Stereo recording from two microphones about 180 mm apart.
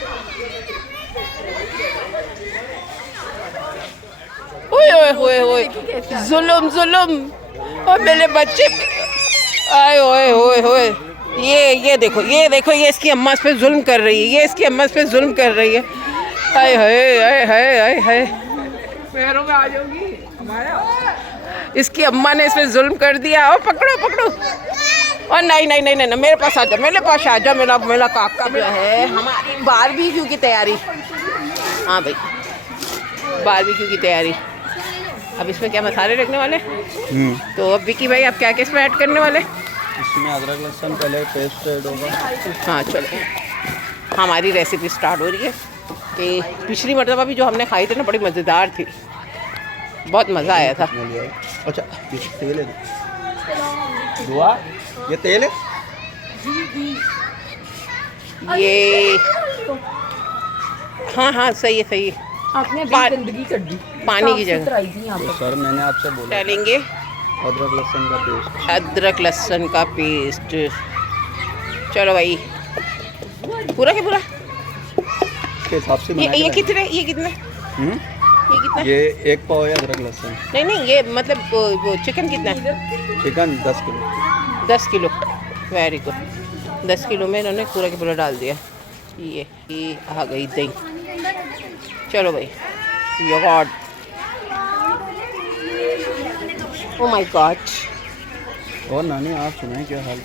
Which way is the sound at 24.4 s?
65° right (ahead or behind).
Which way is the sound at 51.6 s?
45° right (ahead or behind).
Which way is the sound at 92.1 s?
5° left (ahead or behind).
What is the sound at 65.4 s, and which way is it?
Speech, 35° right (ahead or behind).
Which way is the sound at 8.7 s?
10° right (ahead or behind).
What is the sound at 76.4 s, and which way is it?
Speech, centre (ahead or behind).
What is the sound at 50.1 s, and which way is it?
Speech, 5° left (ahead or behind).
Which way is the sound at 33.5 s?
10° left (ahead or behind).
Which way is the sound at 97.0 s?
20° left (ahead or behind).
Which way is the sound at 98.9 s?
30° right (ahead or behind).